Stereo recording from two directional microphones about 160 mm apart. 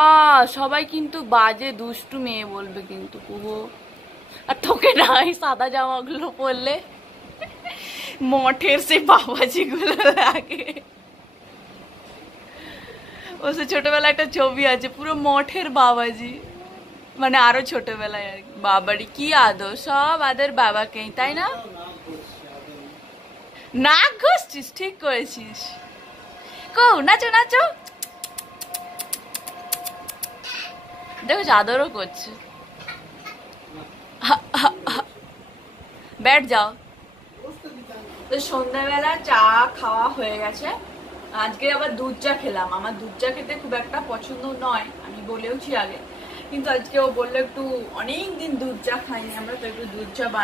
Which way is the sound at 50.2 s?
5° left (ahead or behind).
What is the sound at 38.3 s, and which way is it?
A woman's voice, 5° left (ahead or behind).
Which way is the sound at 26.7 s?
5° left (ahead or behind).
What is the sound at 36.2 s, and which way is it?
A woman's voice, centre (ahead or behind).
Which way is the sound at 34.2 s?
Centre (ahead or behind).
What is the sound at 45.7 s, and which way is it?
A woman's voice, 5° left (ahead or behind).